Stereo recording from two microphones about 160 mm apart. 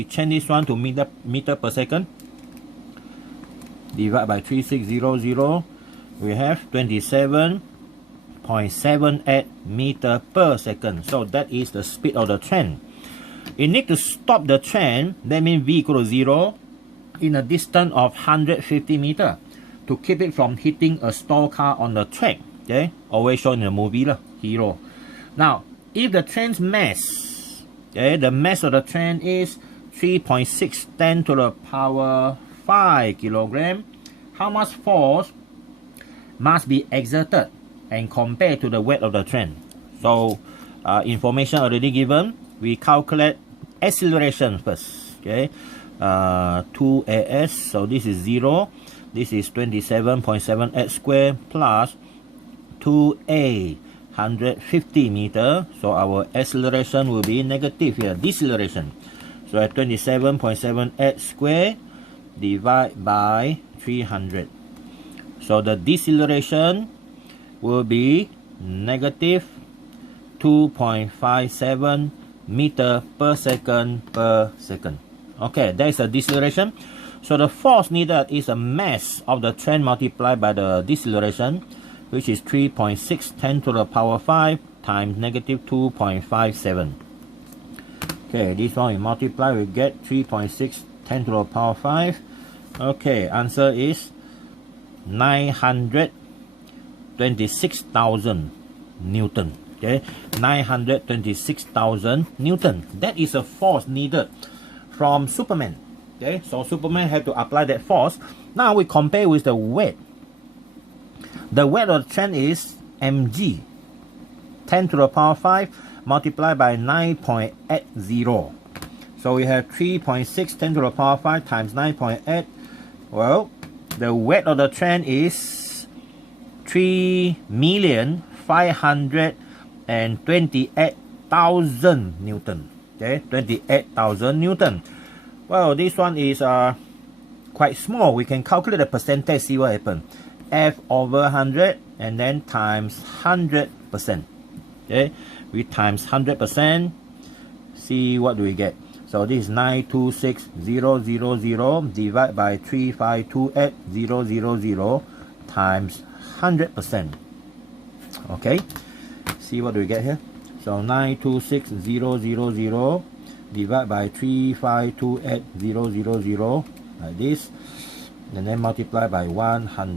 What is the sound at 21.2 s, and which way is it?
Speech, 80° right.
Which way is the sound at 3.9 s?
40° right (ahead or behind).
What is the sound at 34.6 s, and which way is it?
Speech, 90° right.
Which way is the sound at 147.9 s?
25° right (ahead or behind).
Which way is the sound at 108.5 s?
25° right (ahead or behind).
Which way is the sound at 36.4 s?
85° right.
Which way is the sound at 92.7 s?
35° right (ahead or behind).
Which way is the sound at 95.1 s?
35° right (ahead or behind).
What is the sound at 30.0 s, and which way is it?
Speech, 65° right (ahead or behind).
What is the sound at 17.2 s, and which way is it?
Speech, 80° right.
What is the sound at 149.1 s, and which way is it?
Speech, 25° right (ahead or behind).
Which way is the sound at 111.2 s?
25° right (ahead or behind).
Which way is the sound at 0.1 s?
45° right (ahead or behind).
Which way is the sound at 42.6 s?
50° right (ahead or behind).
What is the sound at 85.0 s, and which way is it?
Speech, 35° right (ahead or behind).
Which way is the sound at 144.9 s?
40° right (ahead or behind).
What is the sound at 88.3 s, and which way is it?
Speech, 30° right (ahead or behind).